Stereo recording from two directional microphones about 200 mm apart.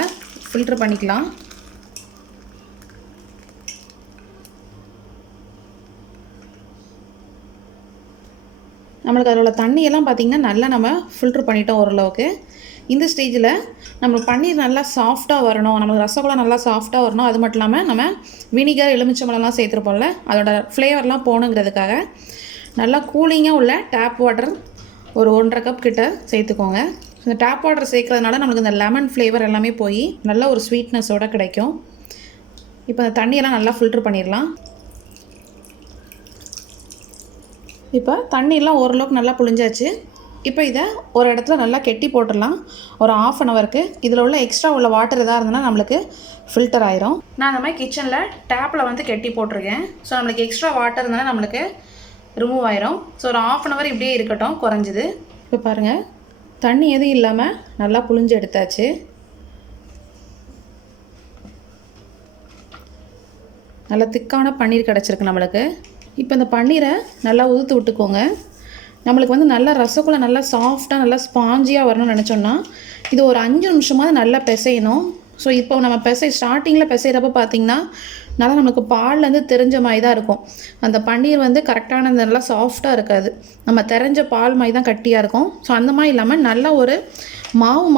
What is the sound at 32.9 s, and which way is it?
A woman's voice, 40° right (ahead or behind).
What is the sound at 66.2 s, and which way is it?
A woman's voice, 45° right (ahead or behind).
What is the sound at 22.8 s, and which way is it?
A woman's voice, 40° right (ahead or behind).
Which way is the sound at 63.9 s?
45° right (ahead or behind).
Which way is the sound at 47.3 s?
5° left (ahead or behind).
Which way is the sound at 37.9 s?
20° right (ahead or behind).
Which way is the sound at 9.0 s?
35° right (ahead or behind).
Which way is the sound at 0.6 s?
45° right (ahead or behind).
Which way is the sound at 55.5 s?
40° right (ahead or behind).